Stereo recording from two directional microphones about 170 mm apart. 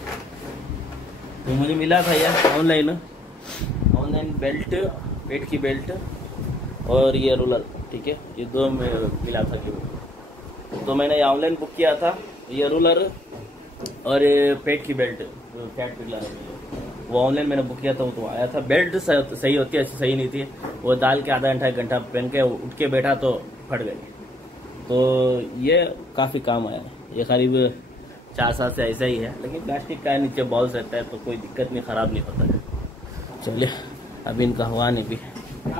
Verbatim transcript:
तो मुझे मिला था यार ऑनलाइन ऑनलाइन बेल्ट, पेट की बेल्ट और ये रोलर, ठीक है, ये दो मिला था कि तो मैंने ऑनलाइन बुक किया था, ये रोलर और ये पेट की बेल्ट कैट पिघलाने के लिए, वो ऑनलाइन मैंने बुक किया था, वो तो आया था। बेल्ट सही होती है, ऐसी सही नहीं थी, वो डाल के आधा घंटा एक घंटा पहन के उठ के बैठा तो फट गई। तो ये काफ़ी काम आया, ये करीब चार साल से ऐसा ही है, लेकिन प्लास्टिक का नीचे बॉल्स रहता है तो कोई दिक्कत नहीं, ख़राब नहीं होता है। चलिए अभी इनका हवा नहीं भी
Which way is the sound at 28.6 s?
10° right (ahead or behind).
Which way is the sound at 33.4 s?
25° left (ahead or behind).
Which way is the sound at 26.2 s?
30° left (ahead or behind).